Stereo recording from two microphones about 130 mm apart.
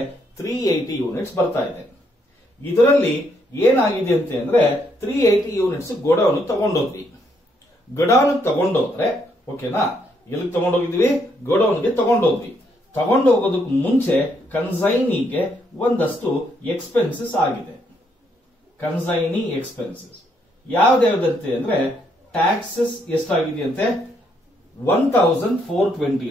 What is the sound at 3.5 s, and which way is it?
Speech, 15° left (ahead or behind).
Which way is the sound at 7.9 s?
20° left (ahead or behind).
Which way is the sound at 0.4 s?
25° left (ahead or behind).